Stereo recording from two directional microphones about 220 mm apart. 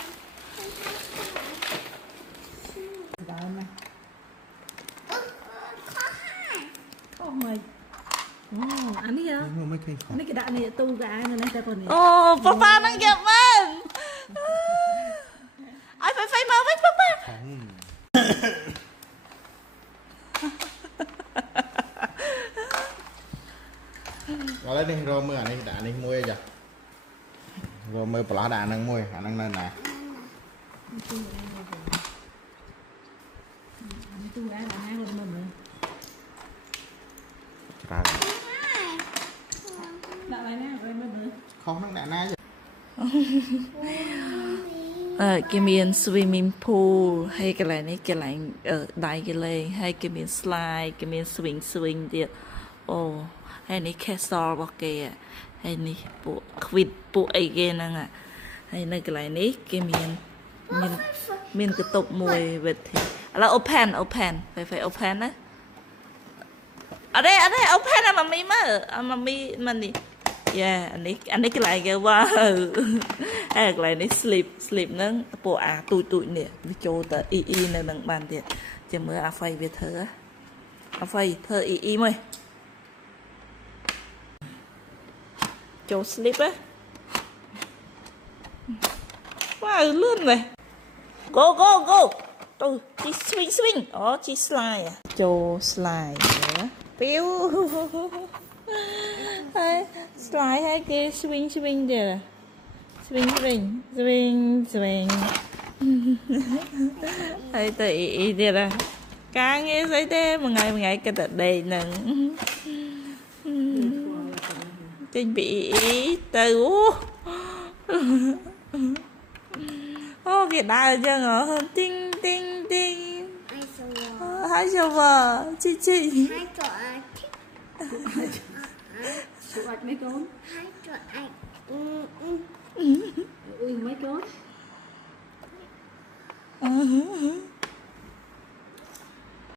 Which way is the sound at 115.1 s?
Centre (ahead or behind).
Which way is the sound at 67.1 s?
Centre (ahead or behind).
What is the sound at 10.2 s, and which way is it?
A woman's voice, 40° right (ahead or behind).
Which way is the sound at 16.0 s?
Centre (ahead or behind).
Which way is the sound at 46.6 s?
5° right (ahead or behind).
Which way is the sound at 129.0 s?
10° left (ahead or behind).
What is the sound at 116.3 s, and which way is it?
Speech, centre (ahead or behind).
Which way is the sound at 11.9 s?
5° left (ahead or behind).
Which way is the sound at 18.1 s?
30° right (ahead or behind).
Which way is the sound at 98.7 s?
25° right (ahead or behind).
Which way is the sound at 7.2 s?
40° right (ahead or behind).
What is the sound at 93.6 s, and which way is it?
A woman's voice, 5° left (ahead or behind).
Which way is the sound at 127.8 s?
10° left (ahead or behind).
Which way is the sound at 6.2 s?
20° right (ahead or behind).